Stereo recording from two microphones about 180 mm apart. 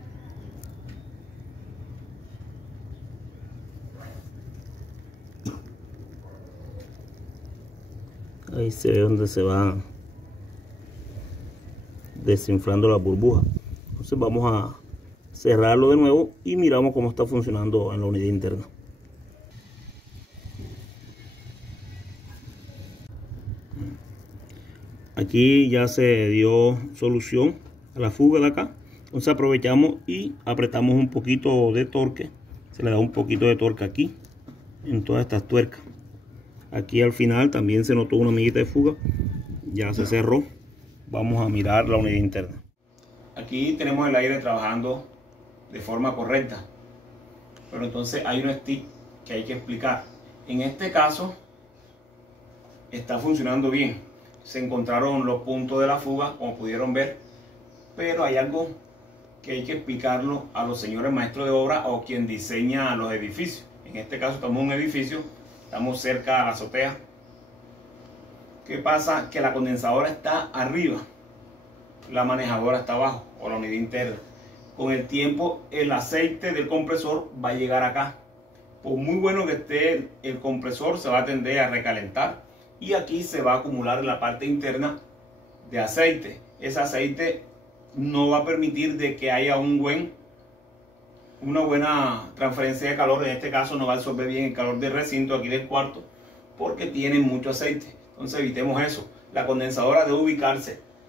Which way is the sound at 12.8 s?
20° left (ahead or behind).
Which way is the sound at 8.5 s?
5° left (ahead or behind).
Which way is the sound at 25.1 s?
Centre (ahead or behind).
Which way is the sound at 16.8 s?
20° left (ahead or behind).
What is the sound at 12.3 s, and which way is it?
Speech, 5° left (ahead or behind).